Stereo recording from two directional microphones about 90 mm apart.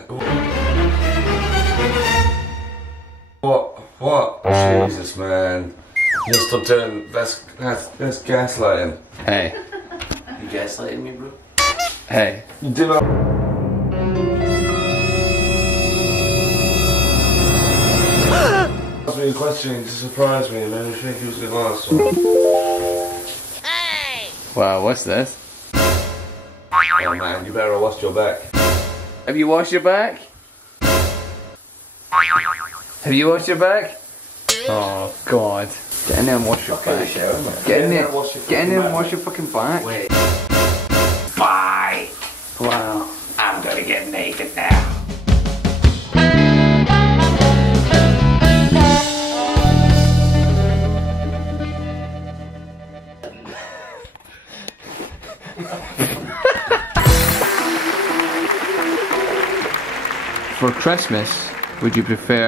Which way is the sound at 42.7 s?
20° left (ahead or behind).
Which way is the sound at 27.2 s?
20° left (ahead or behind).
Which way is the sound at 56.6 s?
20° left (ahead or behind).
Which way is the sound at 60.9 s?
30° left (ahead or behind).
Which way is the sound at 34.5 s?
Centre (ahead or behind).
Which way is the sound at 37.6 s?
20° left (ahead or behind).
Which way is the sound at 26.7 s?
5° right (ahead or behind).